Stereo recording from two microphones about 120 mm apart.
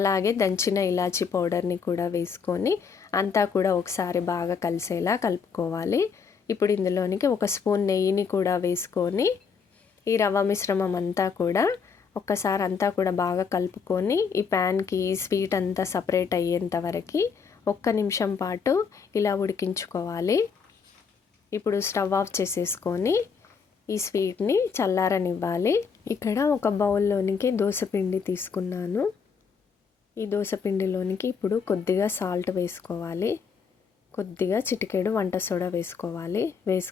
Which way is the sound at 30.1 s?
20° left (ahead or behind).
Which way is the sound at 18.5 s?
25° left (ahead or behind).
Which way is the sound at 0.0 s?
25° left (ahead or behind).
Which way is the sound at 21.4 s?
25° left (ahead or behind).